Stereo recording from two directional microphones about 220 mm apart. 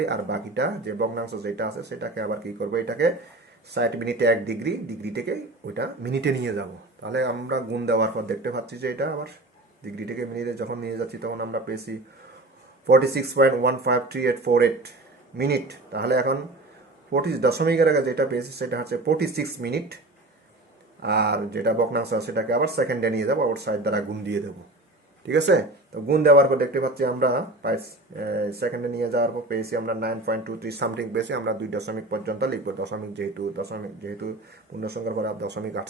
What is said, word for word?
আর বাকিটা যে ভগ্নাংশ যেটা আছে সেটাকে আবার কি করব, এটাকে ষাট মিনিটে এক ডিগ্রি, ডিগ্রি থেকে ওইটা মিনিটে নিয়ে যাব। তাহলে আমরা গুণ দেওয়ার পর দেখতে পাচ্ছি যে এটা আবার ডিগ্রি থেকে মিনিটে যখন নিয়ে যাচ্ছি তখন আমরা পেয়েছি forty six point one five three eight four eight minute. তাহলে এখন ফোর্টি দশমিকের আগে যেটা পেয়েছি সেটা হচ্ছে ফোর্টি সিক্স মিনিট, আর যেটা ভগ্নাংশ আছে সেটাকে আবার সেকেন্ডে নিয়ে যাবো, আবার ষাট দ্বারা গুণ দিয়ে দেবো। ঠিক আছে, তো গুণ দেওয়ার পর দেখতে পাচ্ছি আমরা সেকেন্ডে নিয়ে যাওয়ার পর পেয়েছি আমরা nine point two three something পেয়েছি। আমরা দুই দশমিক পর্যন্ত লিখবো, দশমিক যেহেতু দশমিক যেহেতু পূর্ণ সংখ্যার পরে দশমিক আসছে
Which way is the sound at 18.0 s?
45° right (ahead or behind).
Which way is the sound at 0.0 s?
50° right (ahead or behind).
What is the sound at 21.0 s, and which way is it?
Speech, 45° right (ahead or behind).